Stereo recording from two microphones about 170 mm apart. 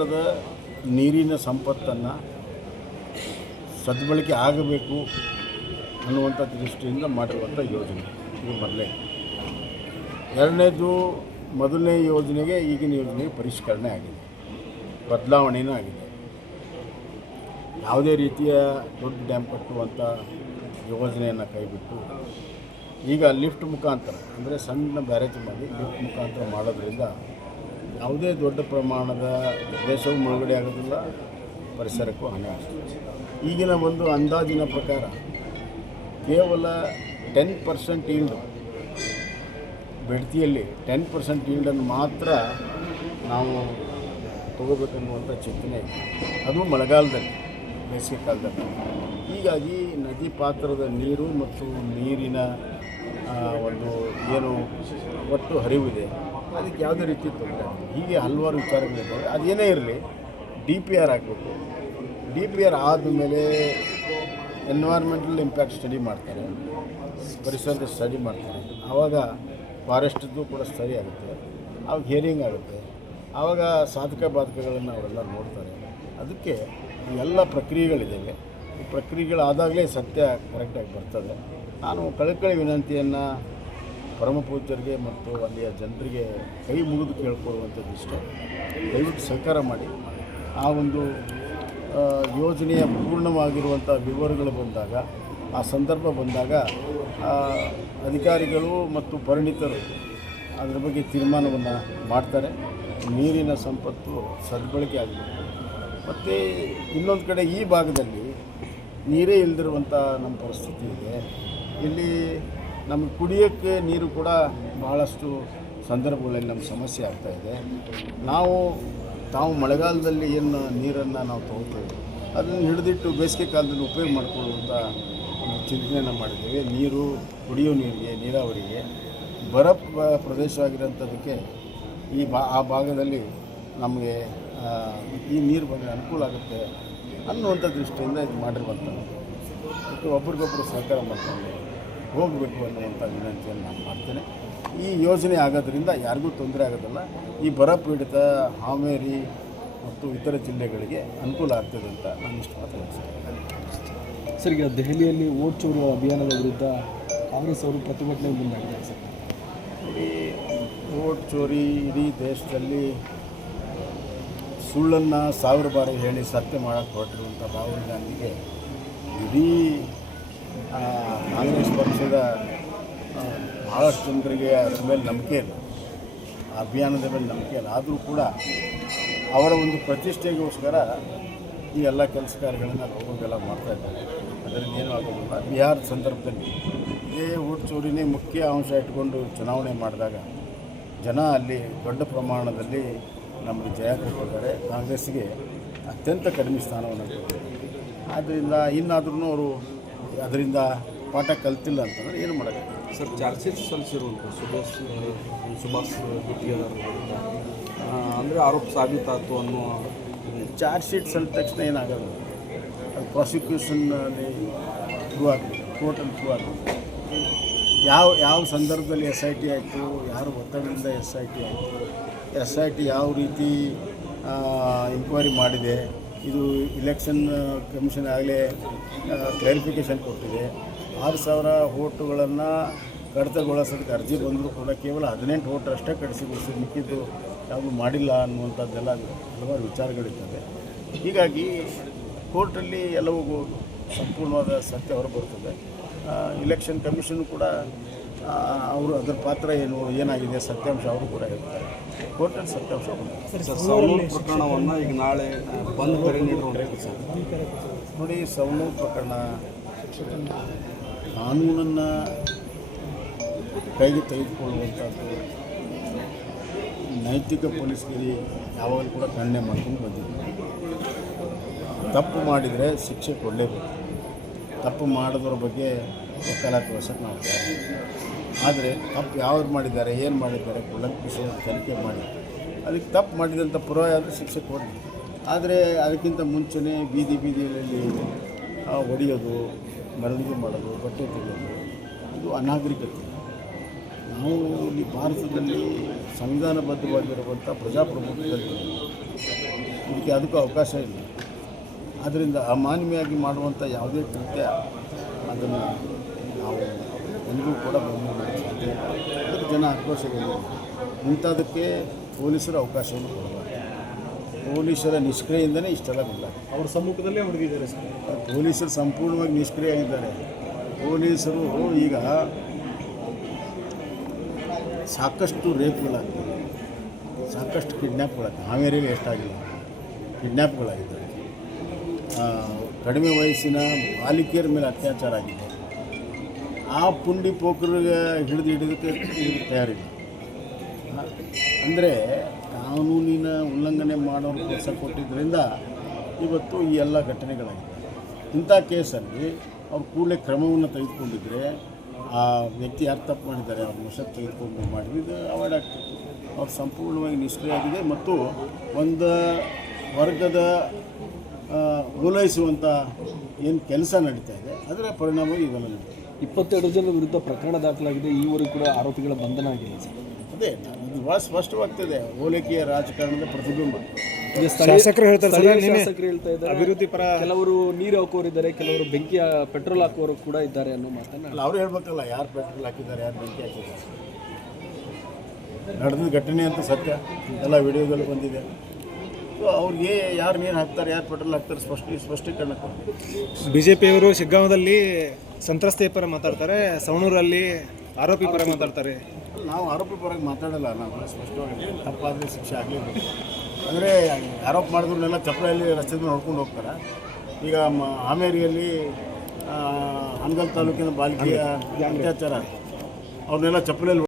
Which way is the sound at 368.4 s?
15° left (ahead or behind).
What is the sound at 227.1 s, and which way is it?
A man's voice, 15° left (ahead or behind).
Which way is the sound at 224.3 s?
15° left (ahead or behind).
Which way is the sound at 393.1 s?
70° left (ahead or behind).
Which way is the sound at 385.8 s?
15° left (ahead or behind).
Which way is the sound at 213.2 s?
15° left (ahead or behind).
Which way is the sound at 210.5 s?
15° left (ahead or behind).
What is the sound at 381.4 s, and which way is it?
A man's voice, 20° left (ahead or behind).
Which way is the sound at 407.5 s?
10° left (ahead or behind).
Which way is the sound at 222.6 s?
15° left (ahead or behind).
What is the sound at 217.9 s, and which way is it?
A man's voice, 15° left (ahead or behind).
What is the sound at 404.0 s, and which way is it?
A man's voice, 10° left (ahead or behind).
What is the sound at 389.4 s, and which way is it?
A man's voice, 15° left (ahead or behind).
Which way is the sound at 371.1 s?
45° left (ahead or behind).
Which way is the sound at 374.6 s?
60° left (ahead or behind).